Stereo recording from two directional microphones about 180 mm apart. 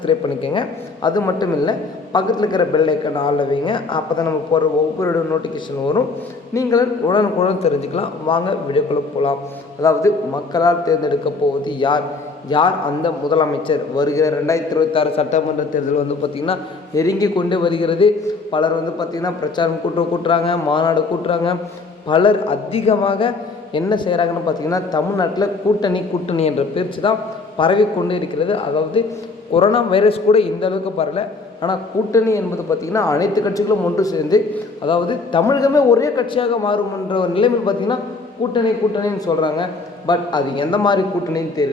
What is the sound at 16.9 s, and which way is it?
A man's voice, 20° left (ahead or behind).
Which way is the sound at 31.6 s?
20° left (ahead or behind).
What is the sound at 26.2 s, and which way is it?
A man's voice, 35° left (ahead or behind).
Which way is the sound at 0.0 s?
30° left (ahead or behind).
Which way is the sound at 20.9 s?
30° left (ahead or behind).